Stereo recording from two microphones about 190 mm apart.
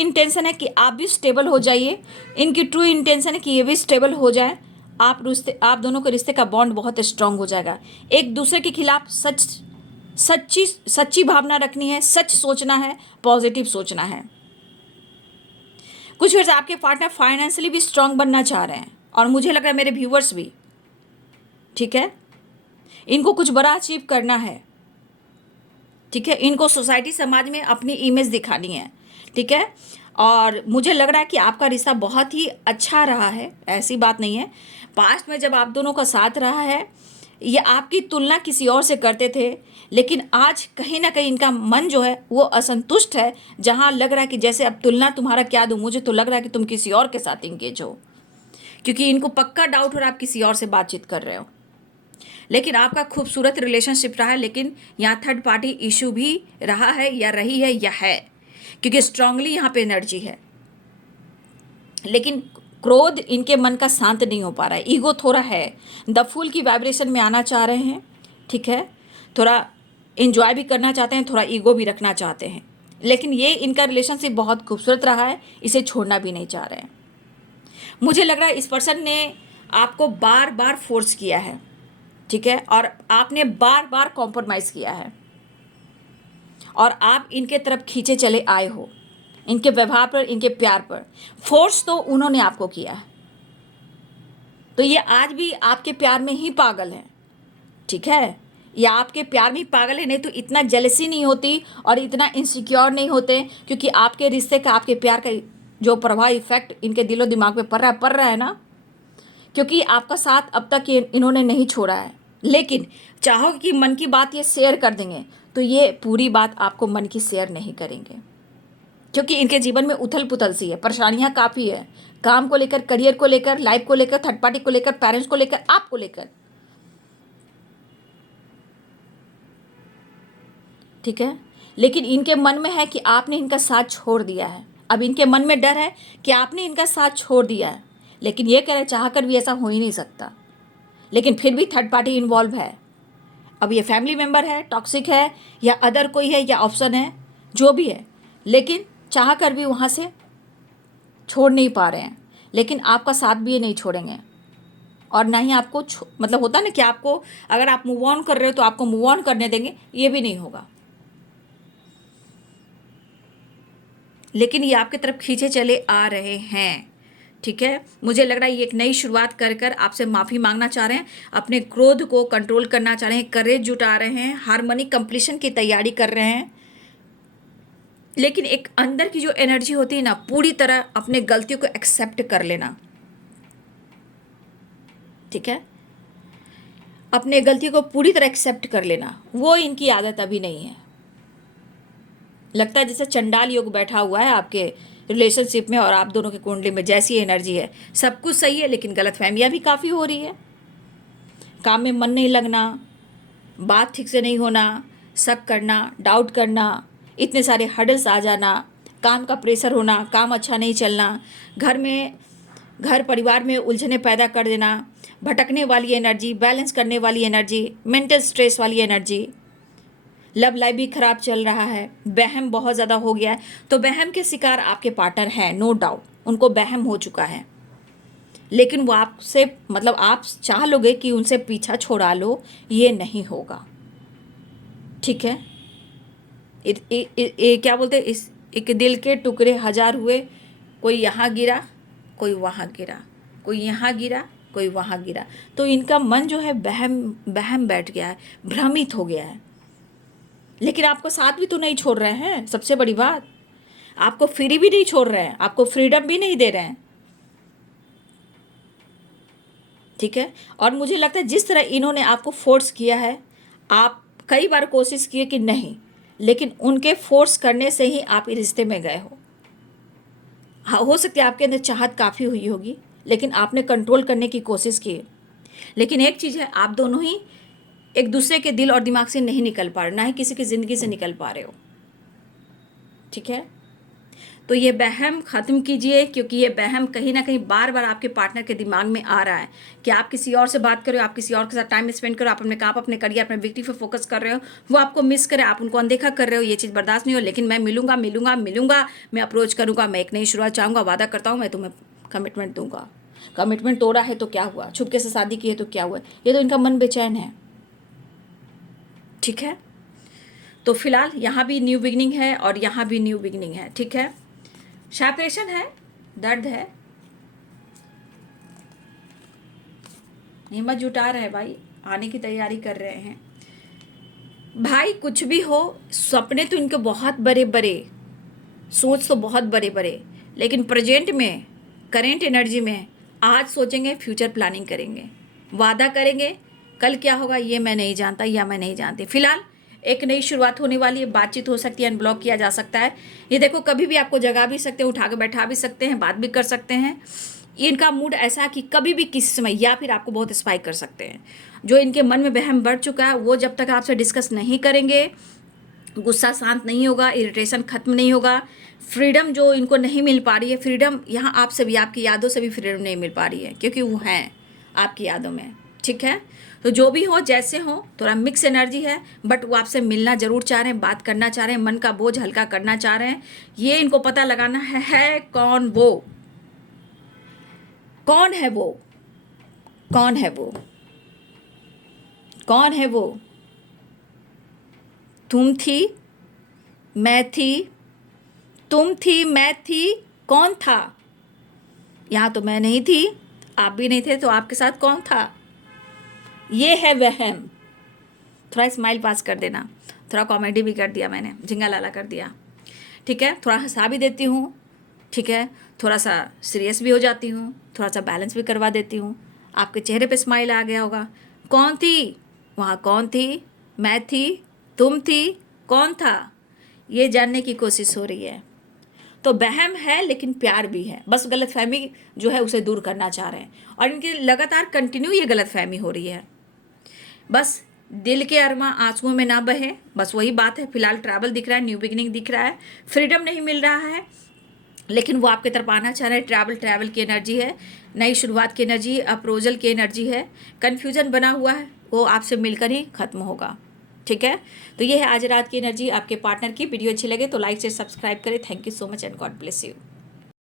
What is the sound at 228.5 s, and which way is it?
A woman's voice, 45° left (ahead or behind).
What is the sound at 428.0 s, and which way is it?
A woman's voice, 55° left (ahead or behind).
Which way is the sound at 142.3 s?
30° left (ahead or behind).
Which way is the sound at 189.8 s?
30° left (ahead or behind).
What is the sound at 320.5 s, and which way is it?
A woman's voice, 75° left (ahead or behind).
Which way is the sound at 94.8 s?
40° left (ahead or behind).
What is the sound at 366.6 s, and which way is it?
A woman's voice, 55° left (ahead or behind).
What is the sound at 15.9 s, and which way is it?
A woman's voice, 30° left (ahead or behind).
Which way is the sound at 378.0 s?
40° left (ahead or behind).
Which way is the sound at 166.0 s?
50° left (ahead or behind).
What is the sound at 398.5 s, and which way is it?
A woman's voice, 35° left (ahead or behind).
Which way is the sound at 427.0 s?
50° left (ahead or behind).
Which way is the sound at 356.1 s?
60° left (ahead or behind).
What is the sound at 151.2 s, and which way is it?
A woman's voice, 20° left (ahead or behind).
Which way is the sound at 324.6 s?
50° left (ahead or behind).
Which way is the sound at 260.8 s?
30° left (ahead or behind).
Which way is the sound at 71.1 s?
30° left (ahead or behind).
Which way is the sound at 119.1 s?
20° left (ahead or behind).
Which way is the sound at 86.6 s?
25° left (ahead or behind).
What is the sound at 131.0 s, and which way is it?
A woman's voice, 25° left (ahead or behind).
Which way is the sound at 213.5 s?
35° left (ahead or behind).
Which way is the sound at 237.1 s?
30° left (ahead or behind).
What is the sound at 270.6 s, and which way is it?
A woman's voice, 40° left (ahead or behind).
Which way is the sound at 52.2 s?
35° left (ahead or behind).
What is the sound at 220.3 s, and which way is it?
A woman's voice, 35° left (ahead or behind).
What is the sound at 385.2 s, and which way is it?
Speech, 45° left (ahead or behind).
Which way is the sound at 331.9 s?
45° left (ahead or behind).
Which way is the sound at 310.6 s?
55° left (ahead or behind).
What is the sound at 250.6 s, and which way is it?
A woman's voice, 35° left (ahead or behind).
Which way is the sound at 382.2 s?
35° left (ahead or behind).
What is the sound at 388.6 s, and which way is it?
A woman's voice, 40° left (ahead or behind).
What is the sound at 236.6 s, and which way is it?
A woman's voice, 35° left (ahead or behind).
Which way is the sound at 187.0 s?
45° left (ahead or behind).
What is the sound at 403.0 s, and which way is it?
A woman's voice, 50° left (ahead or behind).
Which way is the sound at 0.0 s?
30° left (ahead or behind).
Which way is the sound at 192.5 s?
30° left (ahead or behind).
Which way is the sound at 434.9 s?
45° left (ahead or behind).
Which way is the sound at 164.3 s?
35° left (ahead or behind).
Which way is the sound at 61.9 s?
40° left (ahead or behind).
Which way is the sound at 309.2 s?
45° left (ahead or behind).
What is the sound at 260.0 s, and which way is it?
A woman's voice, 35° left (ahead or behind).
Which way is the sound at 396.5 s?
40° left (ahead or behind).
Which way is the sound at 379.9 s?
40° left (ahead or behind).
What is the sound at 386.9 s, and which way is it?
A woman's voice, 40° left (ahead or behind).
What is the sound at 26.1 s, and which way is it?
Speech, 35° left (ahead or behind).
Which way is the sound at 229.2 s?
30° left (ahead or behind).